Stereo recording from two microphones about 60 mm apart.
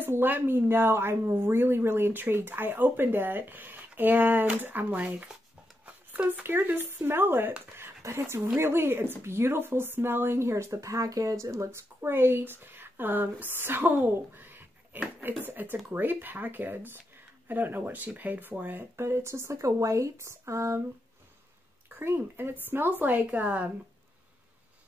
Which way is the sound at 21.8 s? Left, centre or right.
Right.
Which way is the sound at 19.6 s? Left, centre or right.
Right.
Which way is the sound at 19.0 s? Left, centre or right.
Right.